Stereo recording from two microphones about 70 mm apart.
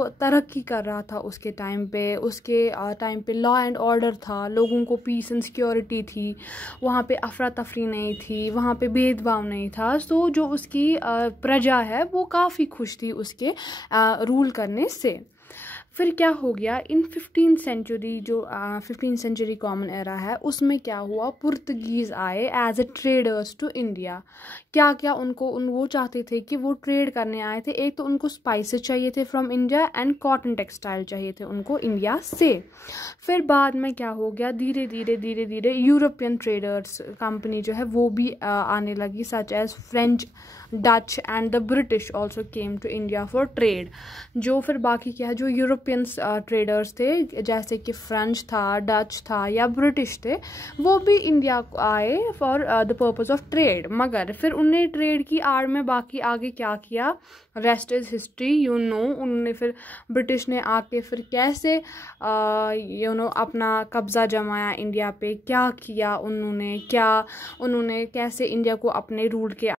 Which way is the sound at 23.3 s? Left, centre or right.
Left.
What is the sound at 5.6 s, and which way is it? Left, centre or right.
A woman's voice, left.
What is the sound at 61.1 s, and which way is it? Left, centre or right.
Speech, left.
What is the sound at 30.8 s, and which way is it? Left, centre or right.
A woman's voice, left.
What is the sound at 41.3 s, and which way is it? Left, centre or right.
Speech, left.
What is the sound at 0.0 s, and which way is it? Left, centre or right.
A woman's voice, left.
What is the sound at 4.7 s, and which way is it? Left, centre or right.
A woman's voice, left.